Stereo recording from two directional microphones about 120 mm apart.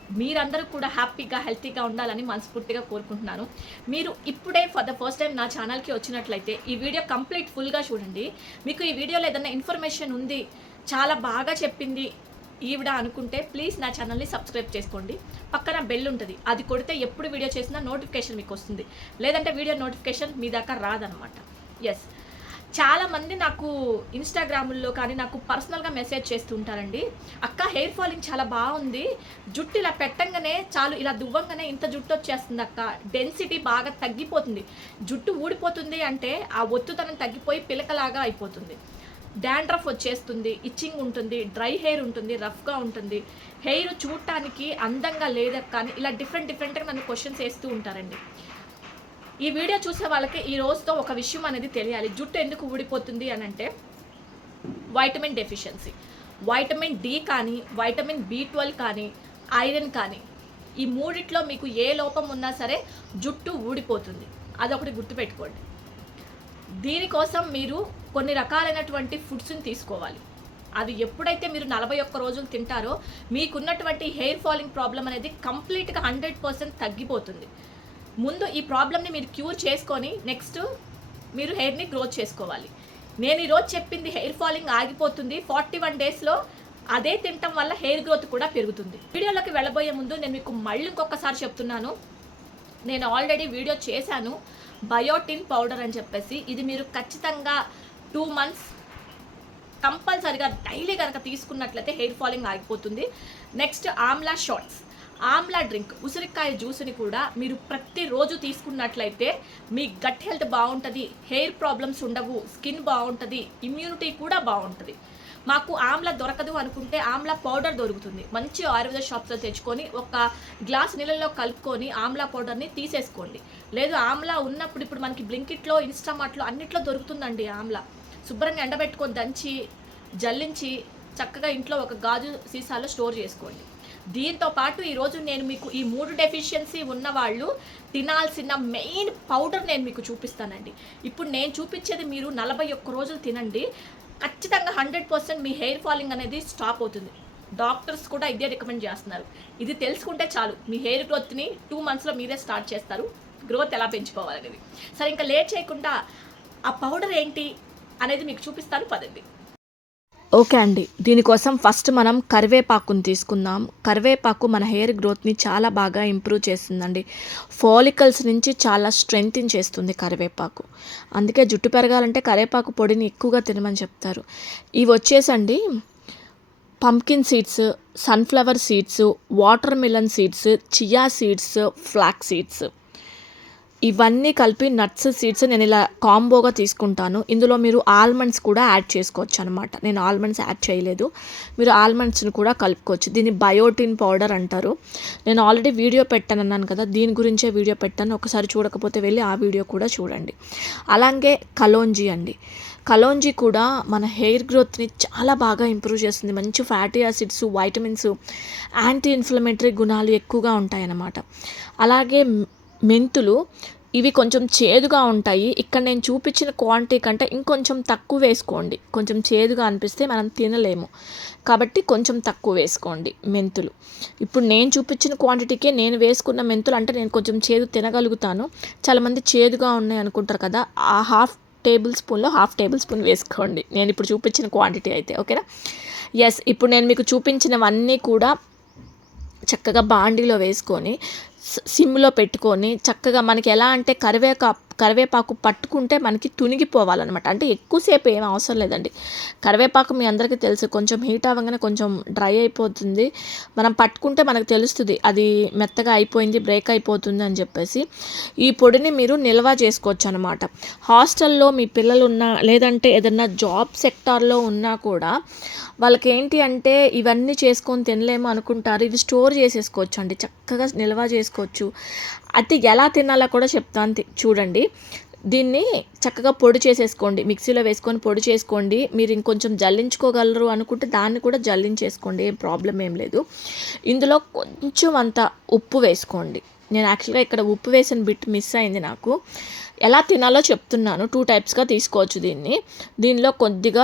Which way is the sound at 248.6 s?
30° left (ahead or behind).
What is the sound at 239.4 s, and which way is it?
A woman's voice, 35° left (ahead or behind).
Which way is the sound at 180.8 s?
30° left (ahead or behind).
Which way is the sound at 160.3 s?
25° left (ahead or behind).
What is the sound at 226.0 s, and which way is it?
A woman's voice, 30° left (ahead or behind).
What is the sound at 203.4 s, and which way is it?
A woman's voice, 30° left (ahead or behind).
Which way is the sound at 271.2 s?
35° left (ahead or behind).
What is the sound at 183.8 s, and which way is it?
A woman's voice, 30° left (ahead or behind).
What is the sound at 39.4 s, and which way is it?
A woman's voice, 5° right (ahead or behind).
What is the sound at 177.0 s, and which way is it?
A woman's voice, 30° left (ahead or behind).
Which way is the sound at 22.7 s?
5° right (ahead or behind).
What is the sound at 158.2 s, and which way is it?
A woman's voice, 5° right (ahead or behind).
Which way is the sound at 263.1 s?
40° left (ahead or behind).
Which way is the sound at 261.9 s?
40° left (ahead or behind).